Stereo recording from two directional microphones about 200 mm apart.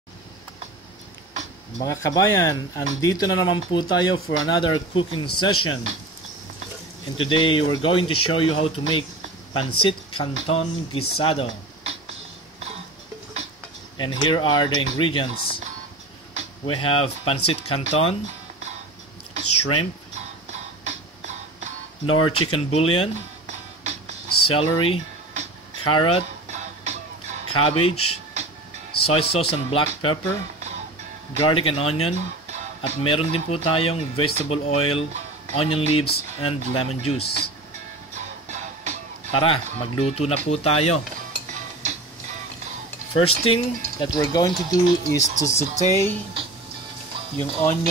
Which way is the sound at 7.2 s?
25° left (ahead or behind).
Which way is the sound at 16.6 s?
25° left (ahead or behind).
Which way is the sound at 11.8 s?
30° right (ahead or behind).